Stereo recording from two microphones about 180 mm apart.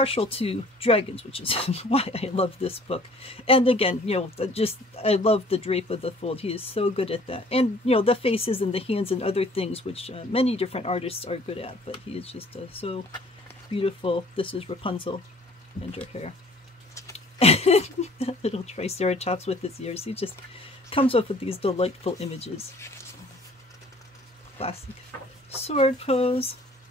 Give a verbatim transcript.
partial to dragons, which is why I love this book. And again, you know, just, I love the drape of the fold. He is so good at that. And, you know, the faces and the hands and other things, which uh, many different artists are good at, but he is just uh, so beautiful. This is Rapunzel and her hair. That little Triceratops with his ears. He just comes up with these delightful images. Classic sword pose.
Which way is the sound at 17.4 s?
35° left (ahead or behind).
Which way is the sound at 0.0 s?
30° left (ahead or behind).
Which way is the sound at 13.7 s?
30° left (ahead or behind).